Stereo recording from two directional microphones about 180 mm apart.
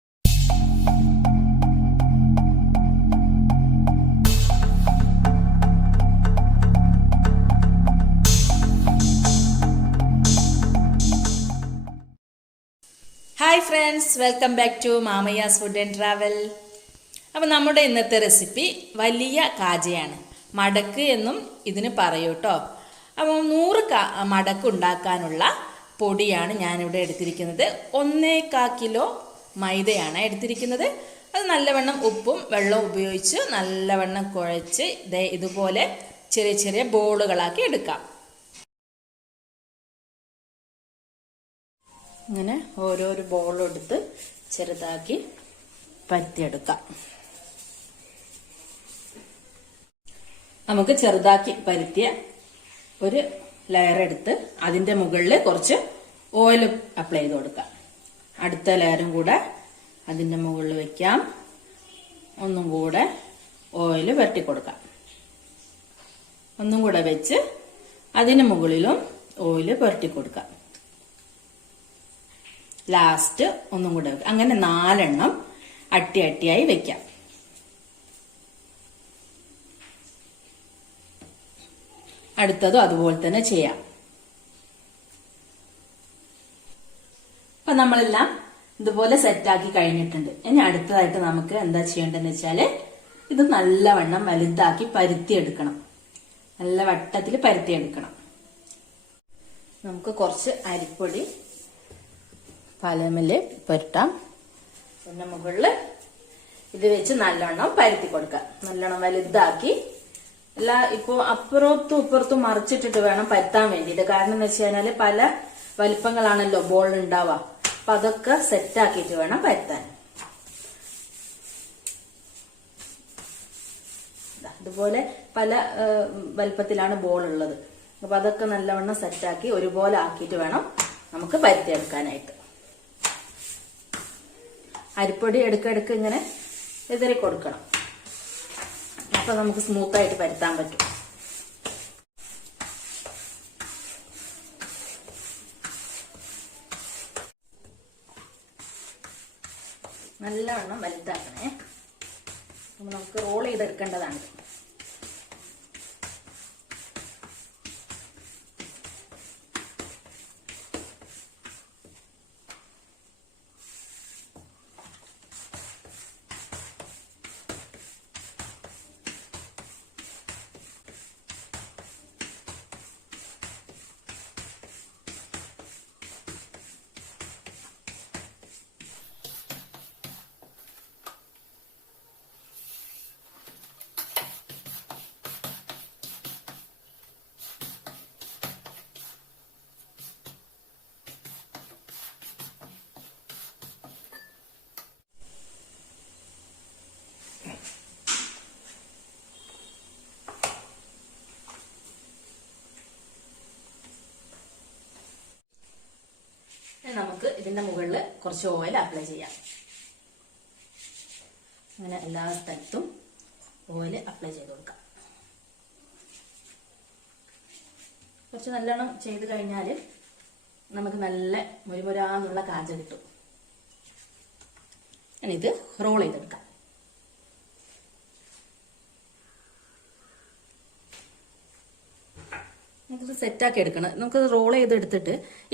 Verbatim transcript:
Hi friends, welcome back to Mamaya's Food and Travel. അപ്പോൾ നമ്മുടെ ഇന്നത്തെ റെസിപ്പി വലിയ കാജയാണ്. മടക്ക് എന്നും ഇതിന് പറയൂ ട്ടോ. അപ്പോൾ നൂറ് മടക്ക് ഉണ്ടാക്കാനുള്ള പൊടിയാണ് ഞാൻ ഇവിടെ എടുത്തിരിക്കുന്നത്. ഒന്നേകാൽ കിലോ മൈദയാണ് എടുത്തിരിക്കുന്നത്. അത് നല്ലവണ്ണം ഉപ്പും വെള്ളവും ഉപയോഗിച്ച് നല്ലവണ്ണം കുഴച്ച് ഇതുപോലെ ചെറിയ ചെറിയ ബോളുകളാക്കി എടുക്കാം. ഇങ്ങനെ ഓരോരോ ബോളും എടുത്ത് ചെറുതാക്കി പരത്തിയെടുക്കാം. നമുക്ക് ചെറുതാക്കി പരത്തിയ ഒരു ലെയർ എടുത്ത് അതിന്റെ മുകളിൽ കുറച്ച് ഓയിൽ അപ്ലൈ ചെയ്ത് കൊടുക്കാം. അടുത്ത ലെയറും കൂടെ അതിന്റെ മുകളിൽ വെക്കാം. ഒന്നും കൂടെ ഓയിൽ പരത്തി കൊടുക്കാം. ഒന്നും കൂടെ വെച്ച് അതിന് മുകളിലും ഓയിൽ പരത്തി കൊടുക്കാം. ലാസ്റ്റ് ഒന്നും കൂടെ വെക്കാം. അങ്ങനെ നാലെണ്ണം അട്ടി അട്ടിയായി വെക്കാം. അടുത്തതും അതുപോലെ തന്നെ ചെയ്യാം. അപ്പൊ നമ്മളെല്ലാം ഇതുപോലെ സെറ്റാക്കി കഴിഞ്ഞിട്ടുണ്ട്. ഇനി അടുത്തതായിട്ട് നമുക്ക് എന്താ ചെയ്യേണ്ടതെന്ന് വെച്ചാല് ഇത് നല്ലവണ്ണം വലുതാക്കി പരുത്തിയെടുക്കണം. നല്ല വട്ടത്തിൽ പരുത്തിയെടുക്കണം. നമുക്ക് കുറച്ച് അരിപ്പൊടി പലമല് പുരട്ടാം. പിന്നെ മുകളില് ഇത് വെച്ച് നല്ലോണം പരത്തി കൊടുക്കാം. നല്ലോണം വലുതാക്കി എല്ലാ ഇപ്പോ അപ്പുറത്തും ഇപ്പുറത്തും മറിച്ചിട്ടിട്ട് വേണം പരത്താൻ വേണ്ടിയിട്ട്. കാരണം എന്ന് വെച്ച് കഴിഞ്ഞാല് പല വലിപ്പങ്ങളാണല്ലോ ബോൾ ഉണ്ടാവുക. അപ്പൊ അതൊക്കെ സെറ്റാക്കിയിട്ട് വേണം പരത്താൻ. ഇതുപോലെ പല വലിപ്പത്തിലാണ് ബോൾ ഉള്ളത്. അപ്പൊ അതൊക്കെ നല്ലവണ്ണം സെറ്റാക്കി ഒരുപോലെ ആക്കിയിട്ട് വേണം നമുക്ക് പരത്തിയെടുക്കാനായിട്ട്. അരിപ്പൊടി എടുക്കെടുക്ക് ഇങ്ങനെ എതിരി കൊടുക്കണം. അപ്പൊ നമുക്ക് സ്മൂത്തായിട്ട് പരത്താൻ പറ്റും. നല്ലവണ്ണം വലുതാക്കണേ. നമുക്ക് റോൾ ചെയ്തെടുക്കേണ്ടതാണ്. നമുക്ക് ഇതിന്റെ മുകളിൽ കുറച്ച് ഓയിൽ അപ്ലൈ ചെയ്യാം. അങ്ങനെ എല്ലാ സ്ഥലത്തും ഓയിൽ അപ്ലൈ ചെയ്ത് കൊടുക്കാം. കുറച്ച് നല്ലോണം ചെയ്ത് കഴിഞ്ഞാല് നമുക്ക് നല്ല മുരുമുരാന്നുള്ള കാജ കിട്ടും. ഇത് റോൾ ചെയ്തെടുക്കാം. ഇത് സെറ്റാക്കി എടുക്കണം. നമുക്ക് റോൾ ചെയ്തെടുത്തിട്ട്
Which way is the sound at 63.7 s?
35° left (ahead or behind).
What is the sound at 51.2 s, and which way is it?
Speech, 35° left (ahead or behind).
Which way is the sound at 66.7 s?
40° left (ahead or behind).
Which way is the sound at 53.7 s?
35° left (ahead or behind).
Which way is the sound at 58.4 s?
35° left (ahead or behind).